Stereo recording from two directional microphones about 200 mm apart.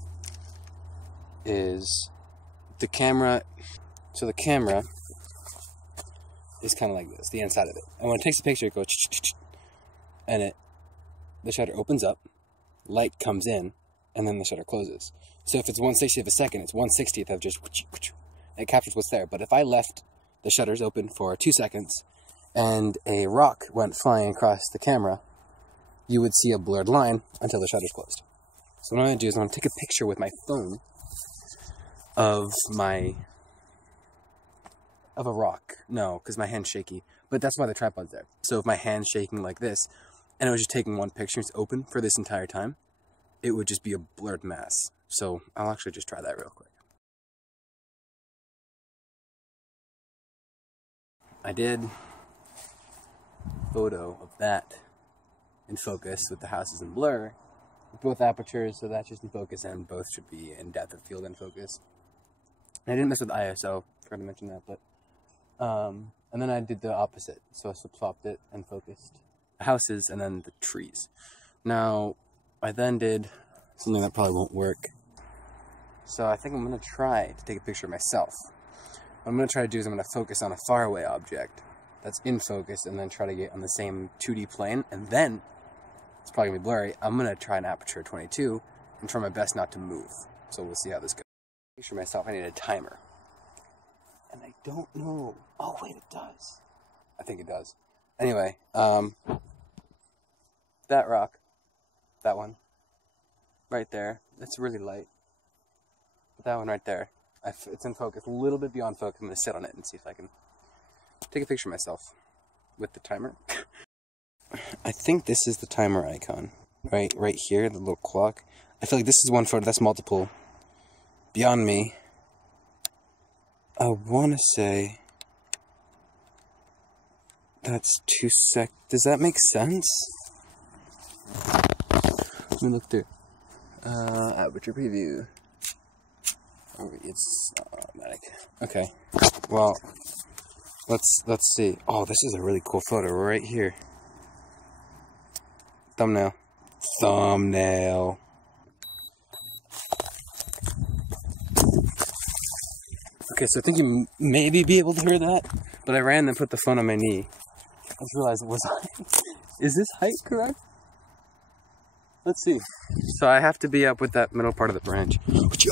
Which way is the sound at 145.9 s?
Centre (ahead or behind).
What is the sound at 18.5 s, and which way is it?
Speech, 45° right (ahead or behind).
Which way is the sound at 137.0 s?
45° right (ahead or behind).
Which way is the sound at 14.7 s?
50° right (ahead or behind).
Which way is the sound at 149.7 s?
15° right (ahead or behind).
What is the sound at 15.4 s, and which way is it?
Speech, 35° right (ahead or behind).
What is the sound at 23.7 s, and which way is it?
Speech, 15° right (ahead or behind).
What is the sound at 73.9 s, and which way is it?
Speech, 35° right (ahead or behind).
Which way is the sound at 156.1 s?
5° right (ahead or behind).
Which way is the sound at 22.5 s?
15° right (ahead or behind).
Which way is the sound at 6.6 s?
35° right (ahead or behind).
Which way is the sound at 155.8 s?
20° right (ahead or behind).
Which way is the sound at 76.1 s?
15° right (ahead or behind).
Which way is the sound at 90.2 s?
15° right (ahead or behind).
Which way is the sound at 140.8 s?
Centre (ahead or behind).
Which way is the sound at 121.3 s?
5° right (ahead or behind).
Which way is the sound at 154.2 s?
40° right (ahead or behind).